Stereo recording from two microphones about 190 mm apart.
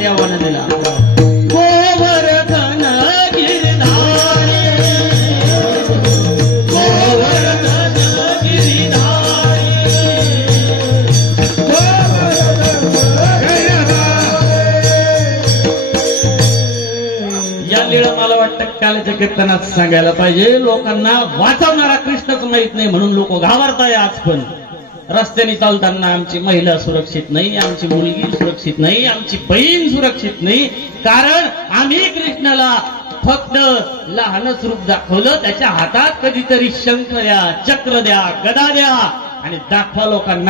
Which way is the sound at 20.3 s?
50° left (ahead or behind).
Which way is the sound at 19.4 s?
50° left (ahead or behind).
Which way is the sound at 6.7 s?
50° left (ahead or behind).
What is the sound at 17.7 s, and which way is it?
Music, 50° left (ahead or behind).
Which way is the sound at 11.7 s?
50° left (ahead or behind).